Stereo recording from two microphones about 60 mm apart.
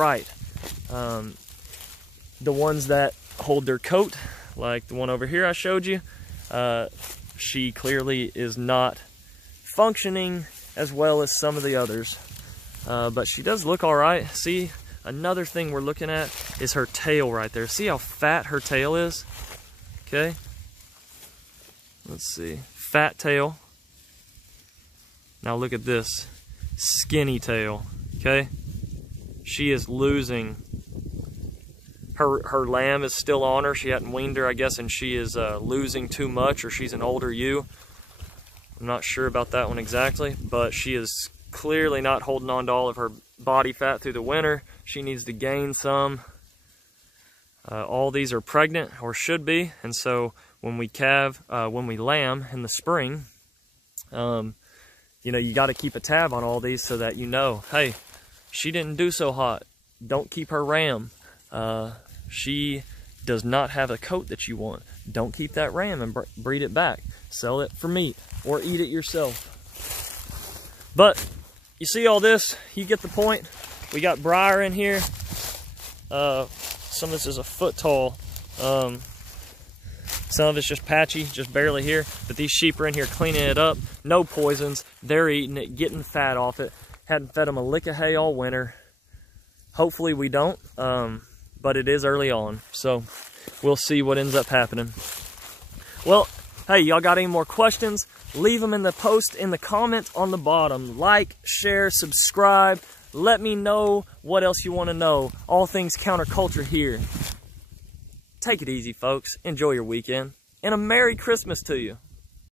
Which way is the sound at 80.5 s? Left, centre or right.
Centre.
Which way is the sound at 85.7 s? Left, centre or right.
Left.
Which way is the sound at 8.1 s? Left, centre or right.
Centre.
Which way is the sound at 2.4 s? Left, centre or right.
Left.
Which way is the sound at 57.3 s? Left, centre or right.
Left.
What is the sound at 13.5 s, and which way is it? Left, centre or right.
Speech, left.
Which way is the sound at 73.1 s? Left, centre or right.
Left.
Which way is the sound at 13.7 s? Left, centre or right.
Left.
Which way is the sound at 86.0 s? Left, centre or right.
Left.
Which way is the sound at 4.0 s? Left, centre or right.
Centre.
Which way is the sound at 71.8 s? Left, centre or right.
Centre.